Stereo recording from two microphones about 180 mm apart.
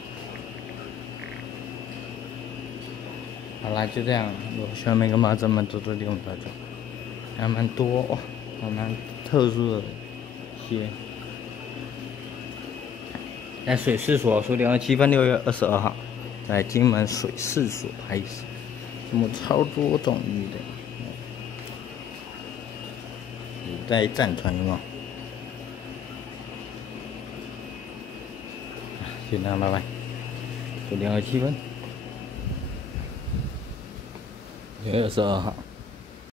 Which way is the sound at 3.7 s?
25° left (ahead or behind).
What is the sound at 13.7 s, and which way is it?
Speech, 10° right (ahead or behind).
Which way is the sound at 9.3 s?
25° left (ahead or behind).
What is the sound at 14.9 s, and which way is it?
Speech, 5° left (ahead or behind).